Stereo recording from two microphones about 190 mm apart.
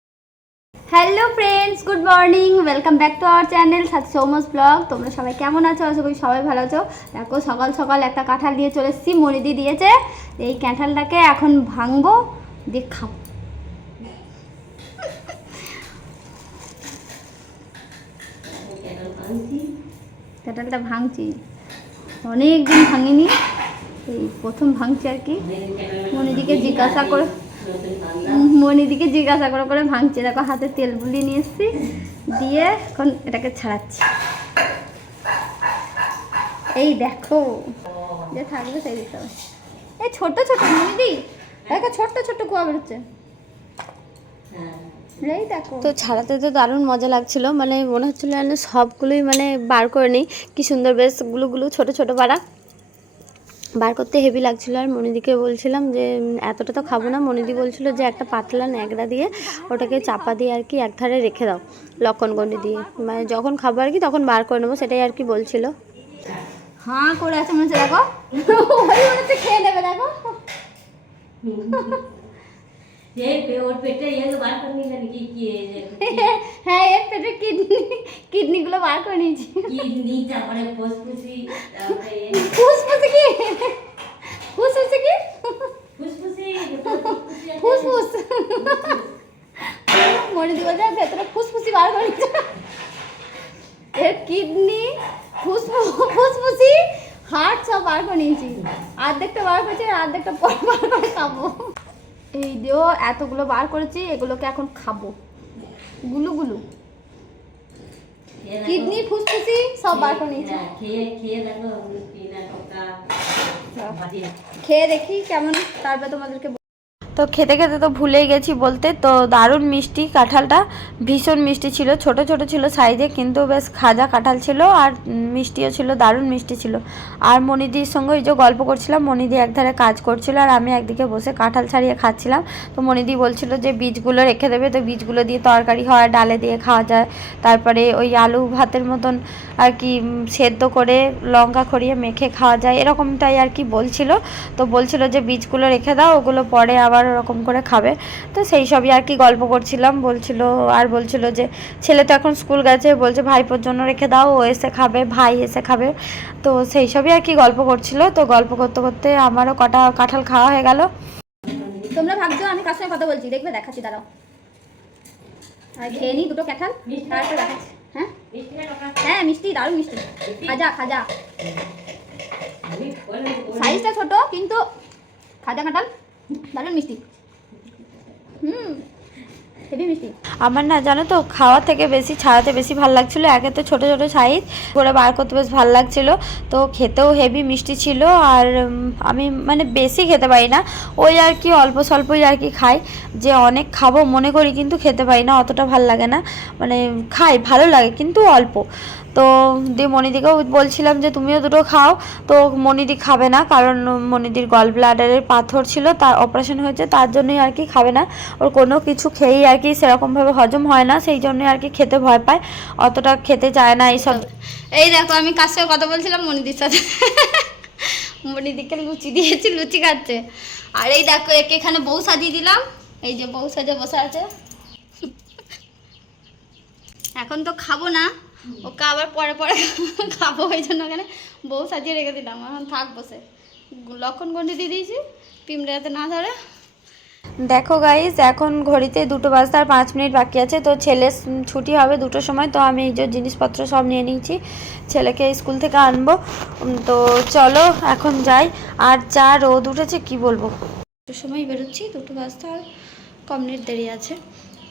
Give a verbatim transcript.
Hello friends, good morning, welcome back to our channel সাথে সৌমস blog. তোমরা সবাই কেমন আছো? আশা করি সবাই ভালো আছো। দেখো সকাল সকাল একটা কাঁঠাল নিয়ে চলে এসেছি, মনিদি দিয়েছে। এই কাঁঠালটাকে এখন ভাঙবো, দিয়ে খাবো। কাঁঠালটা ভাঙছি, অনেক দিন ভাঙিনি, এই প্রথম ভাঙছি আর কি। মনিদিকে জিজ্ঞাসা করে মনিদিকে জিজ্ঞাসা করে করে ভাঙছে। দেখো হাতে তেল বুলিয়ে নিয়ে এসেছি, দিয়ে এখন এটাকে ছাড়াচ্ছি। এই দেখো যে থাকবে সেই দিতে হবে। এই ছোট্ট ছোট মনিদি, দেখো ছোট্ট ছোট্ট কুয়া বেরোচ্ছে। এই দেখো, তো ছাড়াতে তো দারুণ মজা লাগছিল, মানে মনে হচ্ছিলো যেন সবগুলোই মানে বার করে নিই। কি সুন্দর বেশ গুলো গুলো ছোটো ছোটো পাড়া, বার করতে হেভি লাগছিলো। আর মনিদিকে বলছিলাম যে এতটা তো খাবো না। মনিদি বলছিল যে একটা পাতলা ন্যাকড়া দিয়ে ওটাকে চাপা দিয়ে আর কি একধারে রেখে দাও, লক্ষণগণ্ডি দিয়ে, মানে যখন খাবো আর কি তখন বার করে নেবো, সেটাই আর কি বলছিল। হ্যাঁ করে আছে মনে হচ্ছে, দেখো মনে হচ্ছে খেয়ে নেবে। দেখো হ্যাঁ, এর পেটে কিডনি কিডনিগুলো বার করে নিয়েছি। কিডনি তারপরে ফুসফুসি, তারপরে ফুসফুসি কি ফুসফুসি কি ফুসফুসি ফুসফুস মনে দিবা যায় ভেতরে ফুসফুসি বার করে নিয়েছে। এর কিডনি, ফুসফুসি, হার্ট সব বার করে নিয়েছি। অর্ধেকটা বার করেছি, অর্ধেকটা পর বার করে খাবো। এই দিও এতগুলো বার করেছি, এগুলোকে এখন খাবো। গুলু গুলু কিডনি, ফুসফুসি সব বার করে নিয়েছি। খেয়ে দেখি কেমন, তারপরে তোমাদেরকে। তো খেতে খেতে তো ভুলেই গেছি বলতে, তো দারুণ মিষ্টি কাঁঠালটা, ভীষণ মিষ্টি ছিল। ছোট ছোট ছিল সাইজে, কিন্তু বেশ খাজা কাঁঠাল ছিল, আর মিষ্টিও ছিল, দারুণ মিষ্টি ছিল। আর মনিদির সঙ্গে ওই যে গল্প করছিলাম, মনিদি একধারে কাজ করছিল আর আমি একদিকে বসে কাঁঠাল ছাড়িয়ে খাচ্ছিলাম। তো মনিদি বলছিল যে বীজগুলো রেখে দেবে, তো বীজগুলো দিয়ে তরকারি হয়, ডালে দিয়ে খাওয়া যায়। তারপরে ওই আলু ভাতের মতন আর কি সেদ্ধ করে লঙ্কা খড়িয়ে মেখে খাওয়া যায়, এরকমটাই আর কি বলছিল। তো বলছিল যে বীজগুলো রেখে দাও, ওগুলো পরে আবার ওরকম করে খাবে। তো সেই সবই আর কি গল্প করছিলাম। বলছিল আর বলছিল যে ছেলে তো এখন স্কুল গেছে, বলছে ভাইপোর জন্য রেখে দাও, ও এসে খাবে, ভাই এসে খাবে। তো সেই সবই আর কি গল্প করছিল। তো গল্প করতে করতে আমারও কটা কাঁঠাল খাওয়া হয়ে গেল। তোমরা ভাবছো আমি কার সঙ্গে কথা বলছি, দেখবে দেখাচ্ছি, দাঁড়াও। আর খেয়ে নিই দুটো কাঁঠাল, তারপর দেখাচ্ছি। হ্যাঁ হ্যাঁ মিষ্টি, দারুণ মিষ্টি, খাজা খাজা। সাইজটা ছোট কিন্তু খাজা কাঁঠাল, দারুণ মিষ্টি। হুম আমার না জানো তো, খাওয়া থেকে বেশি ছাড়াতে বেশি ভালো লাগছিলো। একে তো ছোটো ছোটো সাইজ করে বার করতে বেশ ভালো লাগছিলো, তো খেতেও হেভি মিষ্টি ছিল। আর আমি মানে বেশি খেতে পারি না, ওই আর কি অল্প স্বল্পই আর কি খাই। যে অনেক খাবো মনে করি কিন্তু খেতে পারি না, অতটা ভালো লাগে না। মানে খাই, ভালো লাগে কিন্তু অল্প। তো দিয়ে মনিদিকেও বলছিলাম যে তুমিও দুটো খাও, তো মনিদি খাবে না, কারণ মনিদির গল ব্লাডারের পাথর ছিল, তার অপারেশন হয়েছে, তার জন্যই আর কি খাবে না। ওর কোনো কিছু খেয়েই আর কি সেরকমভাবে হজম হয় না, সেই জন্যই আর কি খেতে ভয় পায়, অতটা খেতে চায় না এইসব। এই দেখো আমি কার সাথে কথা বলছিলাম, মনিদির সাথে। মনিদিকে লুচি দিয়েছি, লুচি খাচ্ছে। আর এই দেখো একে এখানে বউ সাজিয়ে দিলাম, এই যে বউ সাজে বসে আছে। এখন তো খাবো না, ওকে আবার পরে পরে খাবো, ওই জন্য ওখানে বউ সাজিয়ে রেখে দিলাম। এখন থাক বসে, লক্ষণগণ্ডি দিয়ে দিয়েছি, পিমড়ে যাতে না ধরে। দেখো গাইস, এখন ঘড়িতে দুটো বাজতে আর পাঁচ মিনিট বাকি আছে। তো ছেলে ছুটি হবে দুটোর সময়, তো আমি এই যে জিনিসপত্র সব নিয়ে নিয়েছি, ছেলেকে স্কুল থেকে আনবো। তো চলো এখন যাই। আর যা রোদ উঠেছে কি বলবো, দুটোর সময় বেরোচ্ছি, দুটো বাজতে আর কম মিনিট দেরি আছে।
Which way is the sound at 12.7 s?
5° left (ahead or behind).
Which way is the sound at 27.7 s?
50° right (ahead or behind).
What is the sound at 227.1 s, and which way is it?
A woman's voice, centre (ahead or behind).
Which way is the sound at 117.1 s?
15° right (ahead or behind).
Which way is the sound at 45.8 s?
15° right (ahead or behind).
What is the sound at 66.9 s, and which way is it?
A woman's voice, 5° left (ahead or behind).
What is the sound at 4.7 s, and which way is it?
A woman's voice, 10° left (ahead or behind).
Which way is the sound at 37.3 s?
10° right (ahead or behind).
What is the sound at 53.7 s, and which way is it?
A woman's voice, 10° right (ahead or behind).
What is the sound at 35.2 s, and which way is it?
Dog, 60° right (ahead or behind).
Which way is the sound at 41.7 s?
5° right (ahead or behind).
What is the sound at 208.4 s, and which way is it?
A woman's voice, 10° right (ahead or behind).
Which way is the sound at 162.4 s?
5° right (ahead or behind).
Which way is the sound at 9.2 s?
10° right (ahead or behind).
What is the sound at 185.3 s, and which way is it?
A woman's voice, 15° right (ahead or behind).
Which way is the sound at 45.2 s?
Centre (ahead or behind).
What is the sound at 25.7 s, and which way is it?
Speech, 60° right (ahead or behind).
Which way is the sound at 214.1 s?
Centre (ahead or behind).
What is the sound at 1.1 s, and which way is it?
A woman's voice, 10° right (ahead or behind).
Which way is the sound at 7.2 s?
10° left (ahead or behind).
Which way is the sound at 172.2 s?
60° right (ahead or behind).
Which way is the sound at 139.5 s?
10° right (ahead or behind).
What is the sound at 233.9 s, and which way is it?
A woman's voice, 10° left (ahead or behind).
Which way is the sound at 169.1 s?
10° right (ahead or behind).